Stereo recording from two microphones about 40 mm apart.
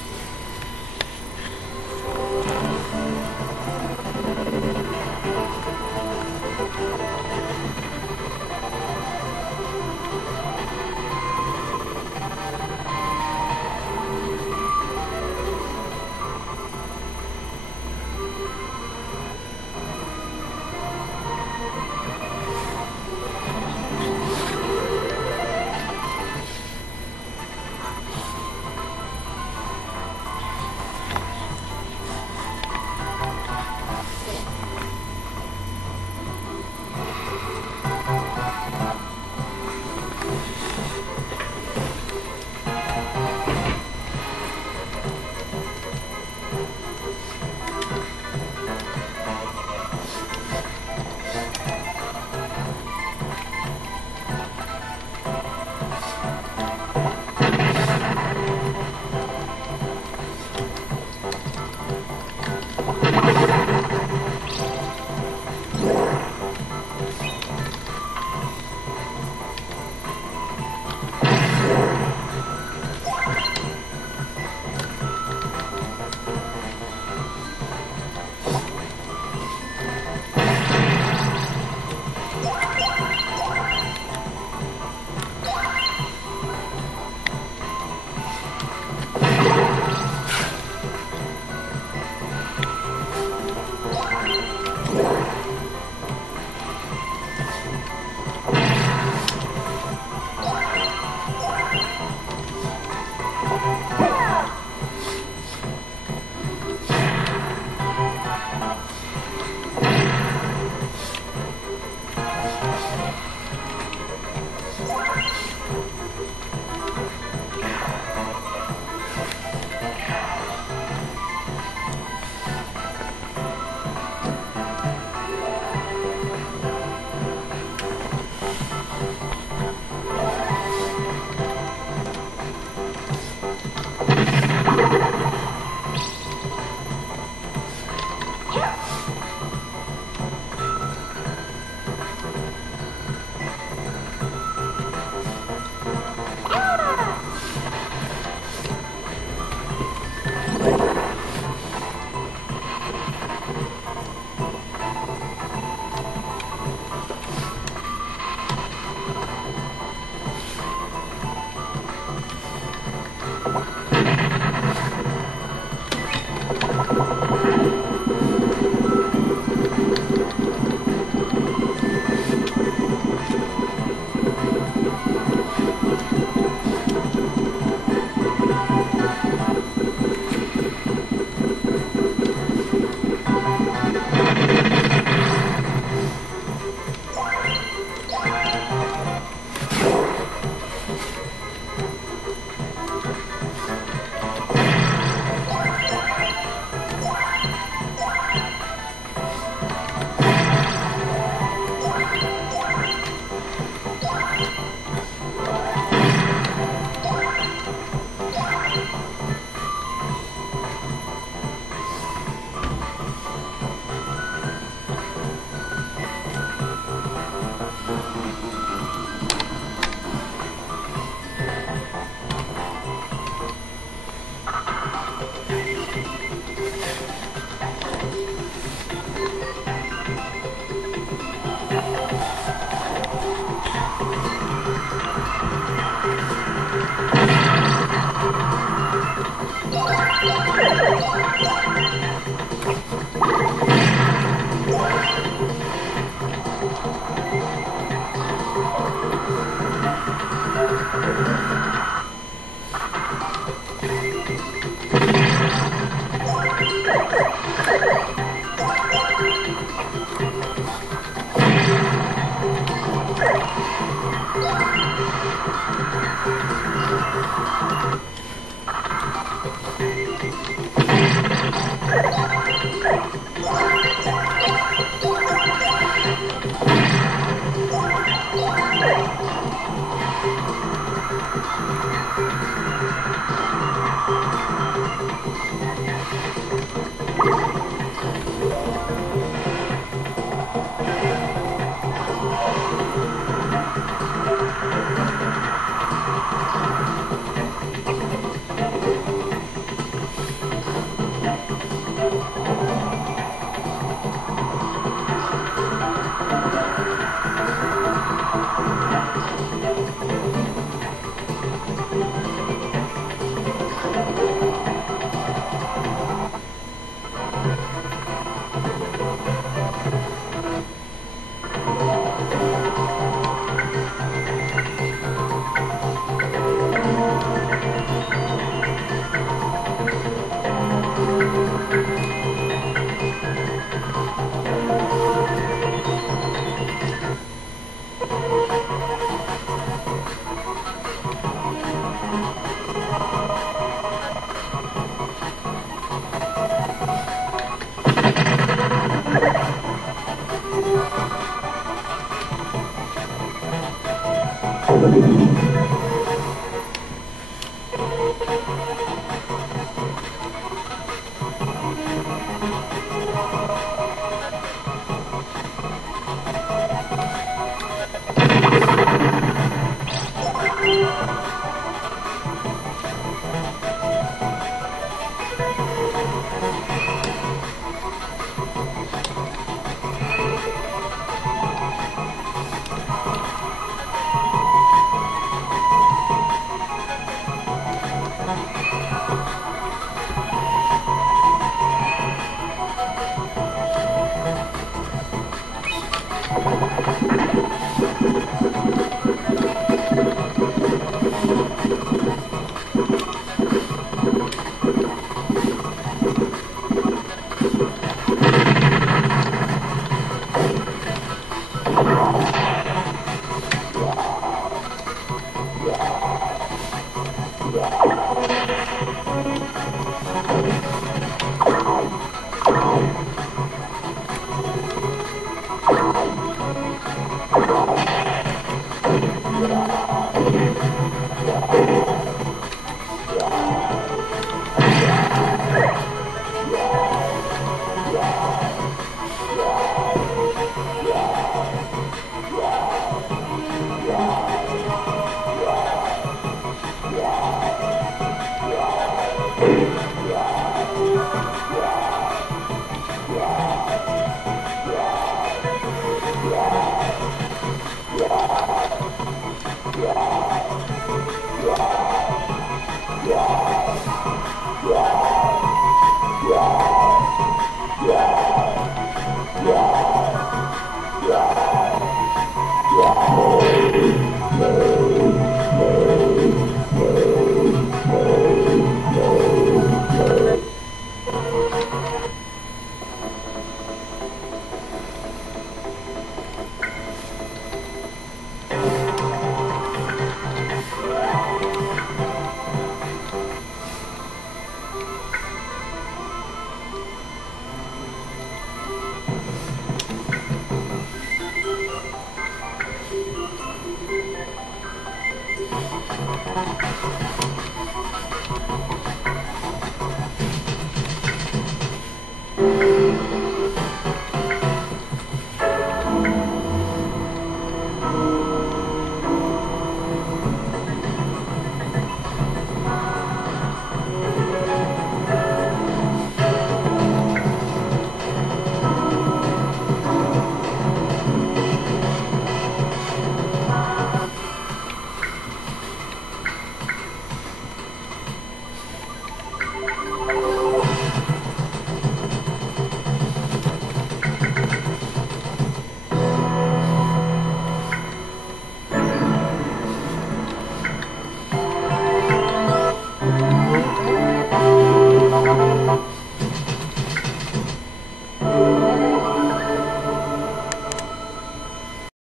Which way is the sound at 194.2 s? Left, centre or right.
Right.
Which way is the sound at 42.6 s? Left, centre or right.
Right.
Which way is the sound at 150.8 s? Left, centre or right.
Right.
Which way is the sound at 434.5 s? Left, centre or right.
Right.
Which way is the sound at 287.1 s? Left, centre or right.
Right.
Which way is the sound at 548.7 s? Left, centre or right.
Right.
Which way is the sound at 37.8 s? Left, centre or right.
Right.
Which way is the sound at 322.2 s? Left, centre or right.
Right.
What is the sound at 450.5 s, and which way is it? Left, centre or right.
Music, right.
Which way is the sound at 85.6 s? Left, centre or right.
Right.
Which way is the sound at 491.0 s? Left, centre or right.
Right.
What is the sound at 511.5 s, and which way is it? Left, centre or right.
Train, right.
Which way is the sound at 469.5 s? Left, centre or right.
Right.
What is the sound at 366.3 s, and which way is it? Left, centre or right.
Music, right.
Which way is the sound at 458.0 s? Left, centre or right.
Centre.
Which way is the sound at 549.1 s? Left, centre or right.
Right.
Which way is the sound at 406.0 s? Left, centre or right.
Right.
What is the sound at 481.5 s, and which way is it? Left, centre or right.
Music, left.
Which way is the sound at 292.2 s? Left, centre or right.
Right.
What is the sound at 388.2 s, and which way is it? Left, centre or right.
Music, right.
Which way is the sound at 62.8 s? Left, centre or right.
Right.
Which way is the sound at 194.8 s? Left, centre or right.
Right.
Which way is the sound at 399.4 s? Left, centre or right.
Right.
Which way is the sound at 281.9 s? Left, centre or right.
Right.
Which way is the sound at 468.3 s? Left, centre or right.
Centre.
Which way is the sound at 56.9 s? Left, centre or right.
Right.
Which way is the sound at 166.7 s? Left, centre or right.
Right.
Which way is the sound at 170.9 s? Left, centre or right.
Right.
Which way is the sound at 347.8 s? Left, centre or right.
Right.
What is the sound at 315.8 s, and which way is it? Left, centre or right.
Music, right.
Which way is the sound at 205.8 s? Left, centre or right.
Right.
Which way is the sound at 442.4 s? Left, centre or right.
Right.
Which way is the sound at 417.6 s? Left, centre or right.
Right.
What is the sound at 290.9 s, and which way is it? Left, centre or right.
Music, right.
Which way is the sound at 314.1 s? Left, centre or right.
Right.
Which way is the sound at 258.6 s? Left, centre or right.
Right.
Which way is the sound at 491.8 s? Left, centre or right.
Right.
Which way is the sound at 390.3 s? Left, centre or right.
Right.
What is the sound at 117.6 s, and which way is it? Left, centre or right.
Music, right.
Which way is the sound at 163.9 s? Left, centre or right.
Right.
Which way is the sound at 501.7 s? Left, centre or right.
Right.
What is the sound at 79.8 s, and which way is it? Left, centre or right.
Music, right.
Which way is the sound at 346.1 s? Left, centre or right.
Right.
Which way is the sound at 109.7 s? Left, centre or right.
Right.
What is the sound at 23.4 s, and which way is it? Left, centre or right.
Music, right.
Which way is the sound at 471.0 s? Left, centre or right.
Right.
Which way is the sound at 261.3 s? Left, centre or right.
Right.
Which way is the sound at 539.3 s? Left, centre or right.
Right.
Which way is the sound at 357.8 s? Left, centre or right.
Right.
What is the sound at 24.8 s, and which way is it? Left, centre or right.
Music, right.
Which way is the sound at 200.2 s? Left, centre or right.
Right.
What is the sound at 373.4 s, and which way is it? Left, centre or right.
Music, right.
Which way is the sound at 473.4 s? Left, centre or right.
Right.